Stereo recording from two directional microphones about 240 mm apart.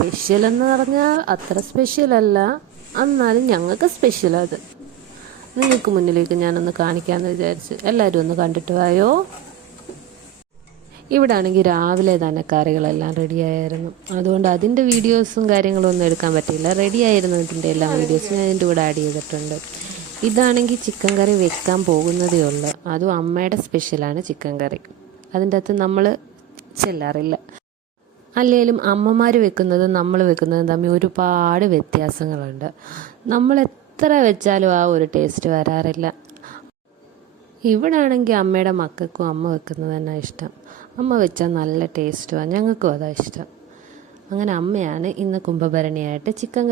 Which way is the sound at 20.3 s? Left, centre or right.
Right.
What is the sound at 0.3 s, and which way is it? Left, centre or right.
A woman's voice, right.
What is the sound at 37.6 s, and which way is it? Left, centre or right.
Speech, right.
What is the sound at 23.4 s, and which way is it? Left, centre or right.
Speech, right.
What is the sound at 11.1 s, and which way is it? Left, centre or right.
A woman's voice, right.